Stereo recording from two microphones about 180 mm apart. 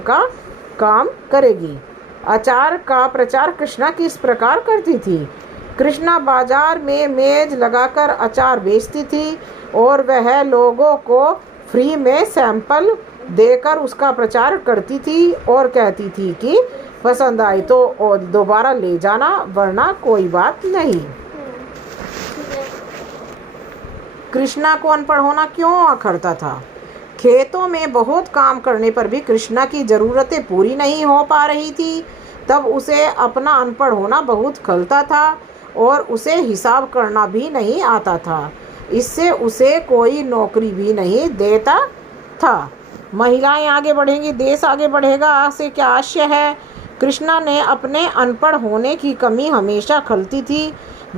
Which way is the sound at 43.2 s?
20° right (ahead or behind).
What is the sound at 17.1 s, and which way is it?
Speech, 20° right (ahead or behind).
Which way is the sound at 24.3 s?
20° right (ahead or behind).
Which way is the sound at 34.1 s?
15° right (ahead or behind).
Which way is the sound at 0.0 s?
20° right (ahead or behind).